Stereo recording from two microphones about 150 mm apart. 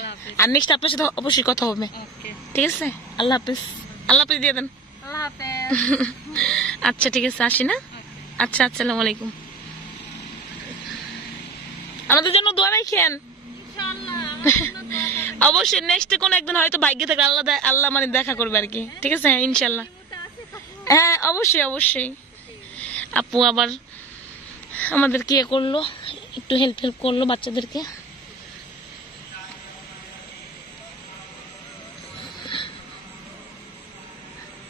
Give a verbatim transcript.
আর next আপনার সাথে অবশ্যই কথা হবে। ঠিক আছে, আল্লাহ হাফেজ। আল্লাহ হাফেজ দিয়ে দেন। আল্লাহ হাফেজ। আচ্ছা ঠিক আছে, আসি না? আচ্ছা, আসসালামু আলাইকুম। আমাদের জন্য দোয়া রাখেন অবশ্যই। নেক্সট কোন একদিন হয়তো ভাগ্যে থাকলে আল্লাহ আল্লাহ মানে দেখা করবে আর কি। ঠিক আছে, ইনশাল্লাহ। হ্যাঁ অবশ্যই অবশ্যই। আপু আবার আমাদের কি করলো, একটু হেল্প হেল্প করলো বাচ্চাদেরকে।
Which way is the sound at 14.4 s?
15° left (ahead or behind).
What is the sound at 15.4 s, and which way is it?
Speech, centre (ahead or behind).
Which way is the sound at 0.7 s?
35° left (ahead or behind).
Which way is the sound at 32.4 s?
30° left (ahead or behind).